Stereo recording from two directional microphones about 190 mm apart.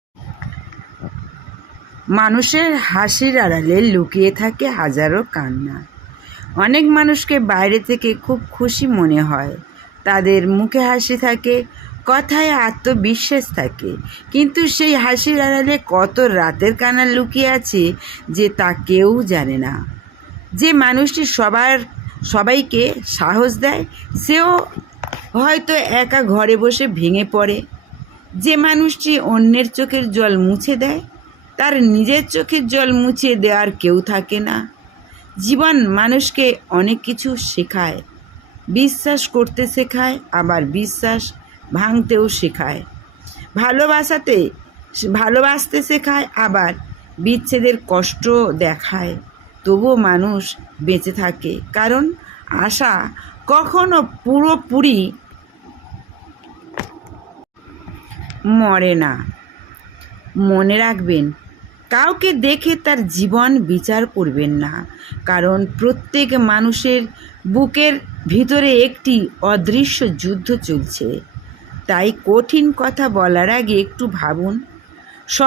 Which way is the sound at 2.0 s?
20° right (ahead or behind).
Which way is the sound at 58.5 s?
25° right (ahead or behind).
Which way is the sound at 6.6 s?
25° right (ahead or behind).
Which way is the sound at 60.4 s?
25° right (ahead or behind).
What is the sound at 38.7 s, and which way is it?
Speech, 35° right (ahead or behind).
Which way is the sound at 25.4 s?
45° right (ahead or behind).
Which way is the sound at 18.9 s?
25° right (ahead or behind).